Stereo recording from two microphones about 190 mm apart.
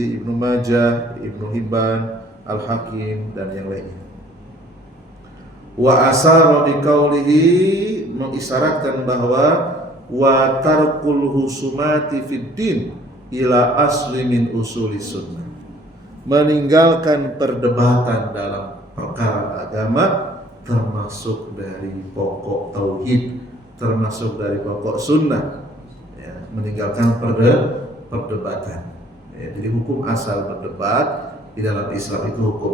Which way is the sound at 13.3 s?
15° right (ahead or behind).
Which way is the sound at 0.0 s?
15° right (ahead or behind).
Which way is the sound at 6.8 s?
15° right (ahead or behind).